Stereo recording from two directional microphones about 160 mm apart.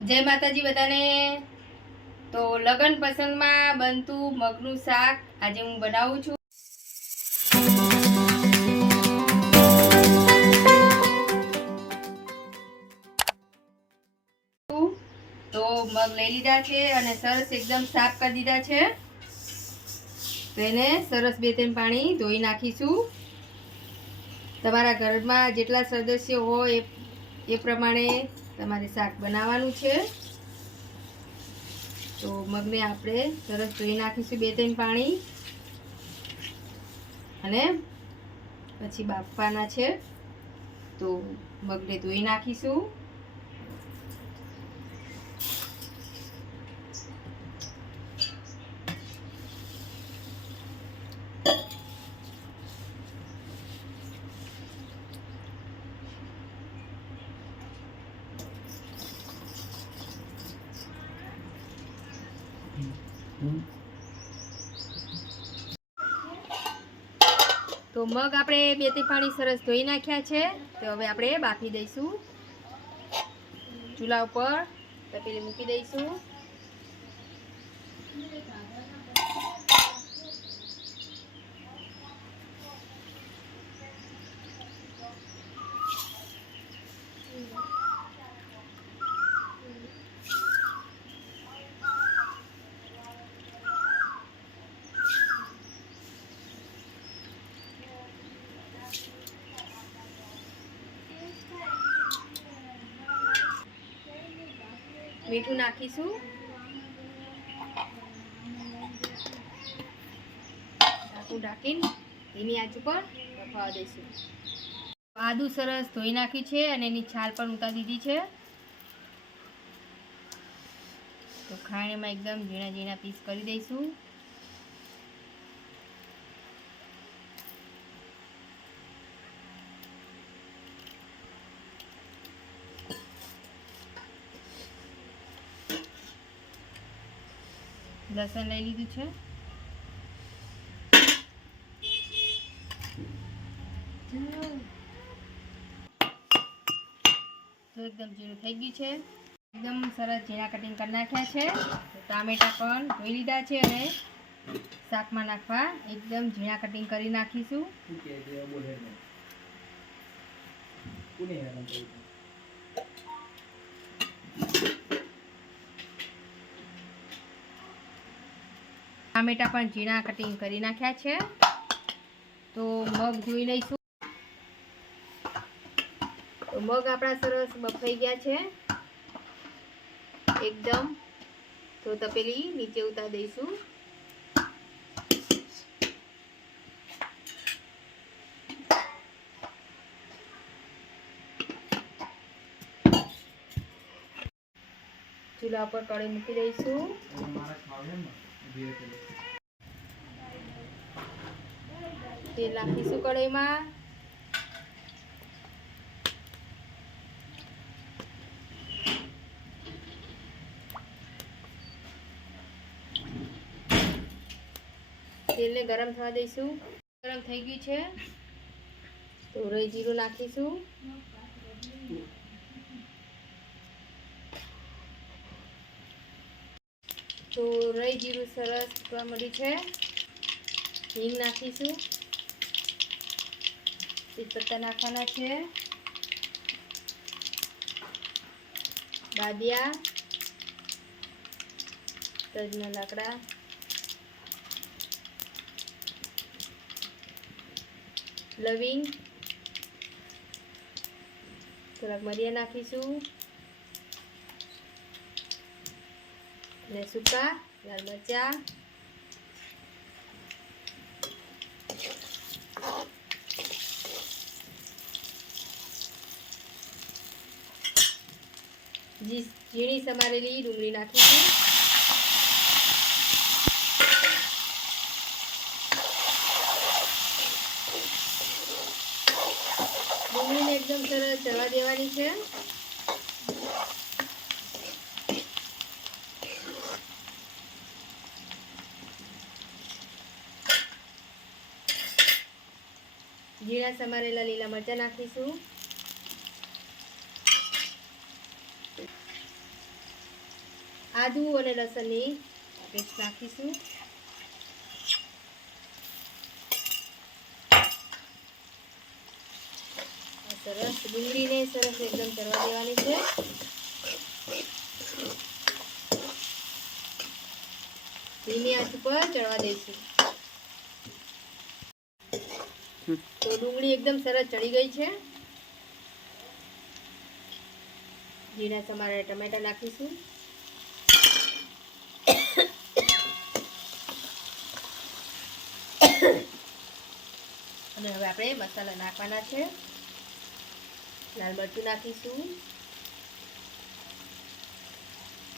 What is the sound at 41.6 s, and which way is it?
Speech, 30° right (ahead or behind).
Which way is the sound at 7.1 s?
Centre (ahead or behind).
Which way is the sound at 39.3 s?
15° right (ahead or behind).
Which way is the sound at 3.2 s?
40° right (ahead or behind).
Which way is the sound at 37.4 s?
15° right (ahead or behind).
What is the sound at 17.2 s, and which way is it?
A woman's voice, 15° right (ahead or behind).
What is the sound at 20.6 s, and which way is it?
A woman's voice, 15° right (ahead or behind).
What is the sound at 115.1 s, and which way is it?
Speech, 5° right (ahead or behind).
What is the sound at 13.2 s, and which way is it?
Music, centre (ahead or behind).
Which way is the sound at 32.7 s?
15° right (ahead or behind).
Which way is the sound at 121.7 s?
10° right (ahead or behind).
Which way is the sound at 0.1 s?
5° right (ahead or behind).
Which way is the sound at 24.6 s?
25° right (ahead or behind).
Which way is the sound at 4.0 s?
5° right (ahead or behind).